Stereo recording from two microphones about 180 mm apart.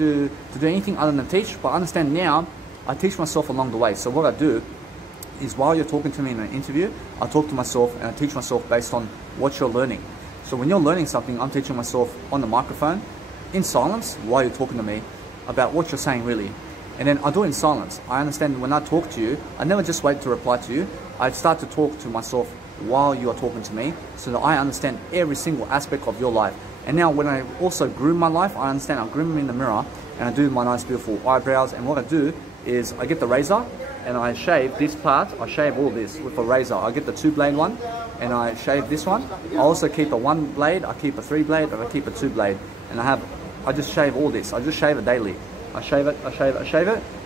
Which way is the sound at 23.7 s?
15° right (ahead or behind).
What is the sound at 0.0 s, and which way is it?
A man's voice, 15° right (ahead or behind).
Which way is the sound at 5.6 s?
15° right (ahead or behind).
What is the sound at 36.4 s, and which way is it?
Speech, 20° right (ahead or behind).